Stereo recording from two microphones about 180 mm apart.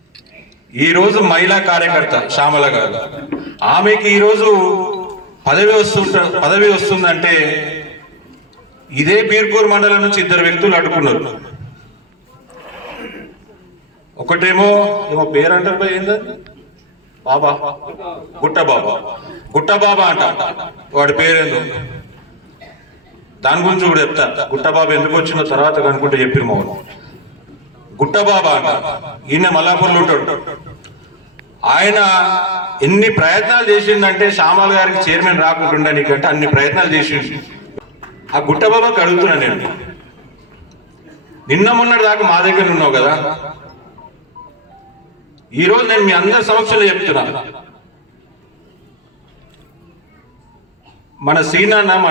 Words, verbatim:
ఈ రోజు మహిళా కార్యకర్త శ్యామల గారు, ఆమెకి ఈరోజు పదవి వస్తు పదవి వస్తుందంటే ఇదే బీర్పూర్ మండలం నుంచి ఇద్దరు వ్యక్తులు అడ్డుకున్నారు. ఒకటేమో ఏమో పేరు అంటారు ఏందా బాబా, గుట్ట బాబా, గుట్ట బాబా అంట వాడి పేరేందో, దాని గురించి కూడా చెప్తా. గుట్ట బాబా ఎందుకు వచ్చిన తర్వాత కనుకుంటే చెప్పిన మౌనం. గుట్ట బాబా అంట, ఈయన మల్లాపూర్లో ఉంటాడు. ఆయన ఎన్ని ప్రయత్నాలు చేసిండంటే శ్యామల గారికి చైర్మన్ రాకుండా నీకంటే అన్ని ప్రయత్నాలు చేసిండు. ఆ గుట్ట బాబాకి అడుగుతున్నా నేను, నిన్న మొన్నటి దాకా మా దగ్గర ఉన్నావు కదా, ఈరోజు నేను మీ అందరి సమక్షంలో చెప్తున్నా, మన సీనా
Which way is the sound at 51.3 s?
40° right (ahead or behind).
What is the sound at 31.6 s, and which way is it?
A man's voice, 35° right (ahead or behind).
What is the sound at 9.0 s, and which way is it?
A man's voice, 35° right (ahead or behind).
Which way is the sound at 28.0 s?
35° right (ahead or behind).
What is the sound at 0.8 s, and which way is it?
A man's voice, 35° right (ahead or behind).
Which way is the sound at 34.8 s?
40° right (ahead or behind).